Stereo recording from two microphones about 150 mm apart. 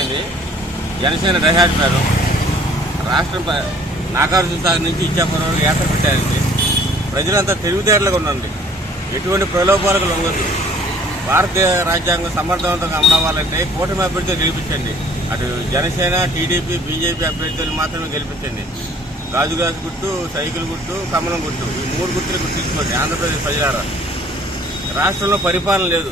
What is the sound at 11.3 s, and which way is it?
Speech, 20° right (ahead or behind).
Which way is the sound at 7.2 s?
20° right (ahead or behind).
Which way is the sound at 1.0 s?
30° right (ahead or behind).